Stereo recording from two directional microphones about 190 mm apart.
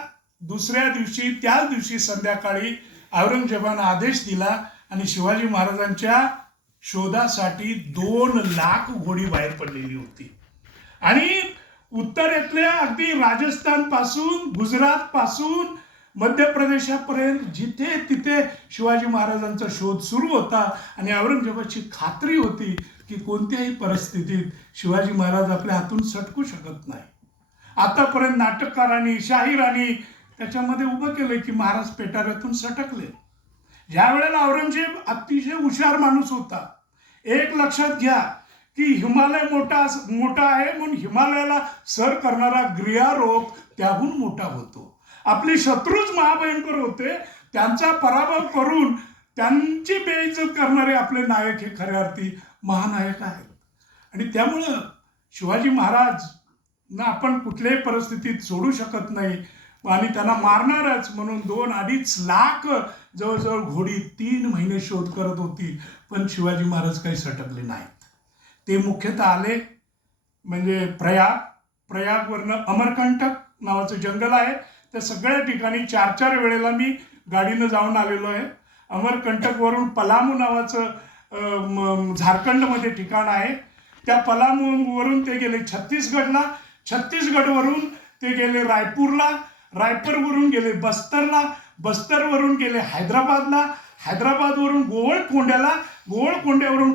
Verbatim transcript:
दुसऱ्या दिवशी त्याच दिवशी संध्याकाळी औरंगजेबानं आदेश दिला आणि शिवाजी महाराजांच्या शोधासाठी दोन लाख घोडी बाहेर पडलेली होती. आणि उत्तरेतल्या अगदी राजस्थान पासून गुजरात पासून मध्य प्रदेशापर्यंत जिथे तिथे शिवाजी महाराजांचा शोध सुरू होता. आणि औरंगजेबाची खात्री होती की कोणत्याही परिस्थितीत शिवाजी महाराज आपल्या हातून सटकू शकत नाही. आतापर्यंत नाटककारांनी शाहिरांनी त्याच्यामध्ये उभं केलं की महाराज पेटाऱ्यातून सटकले. ज्या वेळेला औरंगजेब अतिशय हुशार माणूस होता. एक लक्षात घ्या की हिमालय मोठा मोठा आहे म्हणून हिमालयाला सर करणारा गिर्यारोहक त्याहून मोठा होतो. आपले शत्रूच महाभयंकर होते, त्यांचा पराभव करून त्यांची बेइज्जत करणारे आपले नायक हे खऱ्या अर्थी महानायक आहेत. आणि त्यामुळं शिवाजी महाराज ना आपण कुठल्याही परिस्थितीत सोडू शकत नाही आणि त्यांना मारणारच म्हणून दोन अडीच लाख जवळजवळ घोडी तीन महिने शोध करत होती. पण शिवाजी महाराज काही सटकले नाहीत. ते मुख्यतः आले म्हणजे प्रयाग प्रयागवरनं अमरकंटक नावाचं जंगल आहे. त्या सगळ्या ठिकाणी चार चार वेळेला मी गाडीनं जाऊन आलेलो आहे. अमरकंटकवरून पलामू नावाचं झारखंडमध्ये ठिकाण आहे. त्या पलामूवरून ते गेले छत्तीसगडला, छत्तीसगडवरून ते गेले रायपूरला, रायपूरवरून गेले बस्तरला, बस्तरवरून गेले हैदराबादला, हैदराबादवरून गोवळकोंड्याला, गोवळकोंड्यावरून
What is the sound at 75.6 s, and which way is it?
Speech, 50° right (ahead or behind).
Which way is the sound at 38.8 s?
50° right (ahead or behind).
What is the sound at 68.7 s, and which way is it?
Speech, 50° right (ahead or behind).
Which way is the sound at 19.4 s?
50° right (ahead or behind).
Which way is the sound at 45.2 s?
50° right (ahead or behind).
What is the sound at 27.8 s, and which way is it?
A man's voice, 50° right (ahead or behind).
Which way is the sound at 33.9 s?
50° right (ahead or behind).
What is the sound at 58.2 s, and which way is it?
Speech, 50° right (ahead or behind).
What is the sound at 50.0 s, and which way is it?
Speech, 50° right (ahead or behind).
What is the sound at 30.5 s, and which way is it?
A man's voice, 50° right (ahead or behind).